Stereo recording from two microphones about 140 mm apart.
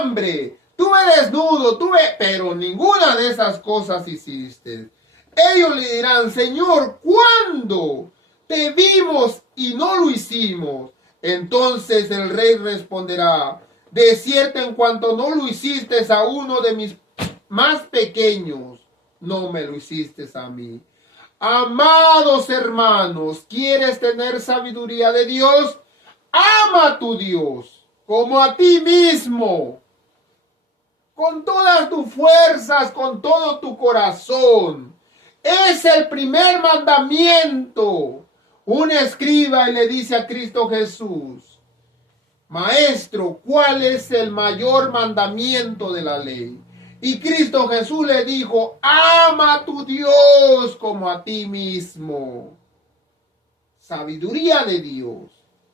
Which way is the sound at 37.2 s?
20° left (ahead or behind).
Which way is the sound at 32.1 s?
25° left (ahead or behind).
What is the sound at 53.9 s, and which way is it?
Speech, 25° left (ahead or behind).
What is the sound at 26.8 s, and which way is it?
Speech, 20° left (ahead or behind).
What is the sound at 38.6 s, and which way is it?
Speech, 20° left (ahead or behind).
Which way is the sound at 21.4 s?
20° left (ahead or behind).